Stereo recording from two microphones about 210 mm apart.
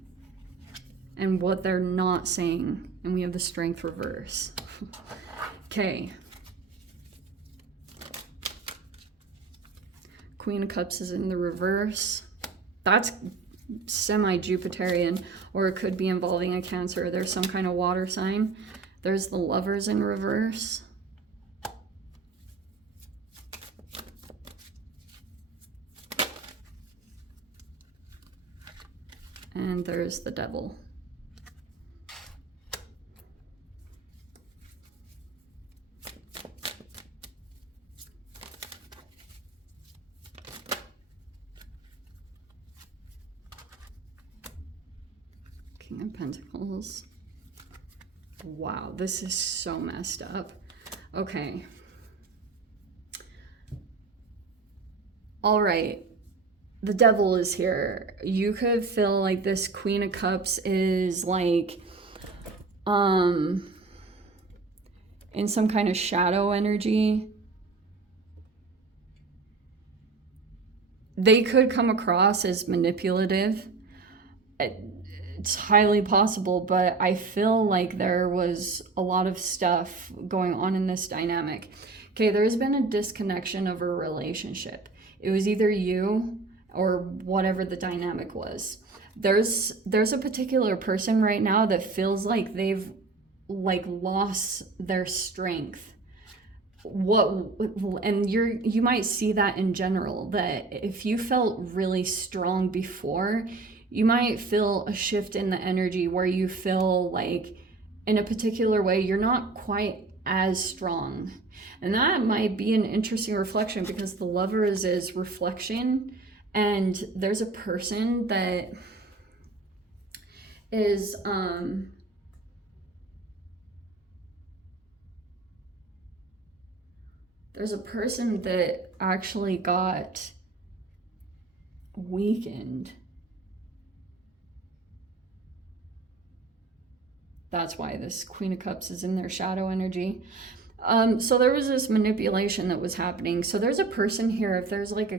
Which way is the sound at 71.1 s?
55° right (ahead or behind).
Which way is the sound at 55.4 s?
50° right (ahead or behind).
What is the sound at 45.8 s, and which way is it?
Speech, 55° right (ahead or behind).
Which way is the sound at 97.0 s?
40° right (ahead or behind).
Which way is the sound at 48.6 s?
55° right (ahead or behind).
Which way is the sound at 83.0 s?
45° right (ahead or behind).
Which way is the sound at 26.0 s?
25° right (ahead or behind).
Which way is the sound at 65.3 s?
30° right (ahead or behind).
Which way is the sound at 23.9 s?
25° right (ahead or behind).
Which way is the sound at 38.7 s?
20° right (ahead or behind).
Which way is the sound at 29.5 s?
55° right (ahead or behind).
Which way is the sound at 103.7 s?
45° right (ahead or behind).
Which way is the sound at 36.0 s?
25° right (ahead or behind).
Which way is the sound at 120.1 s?
50° right (ahead or behind).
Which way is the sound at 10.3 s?
55° right (ahead or behind).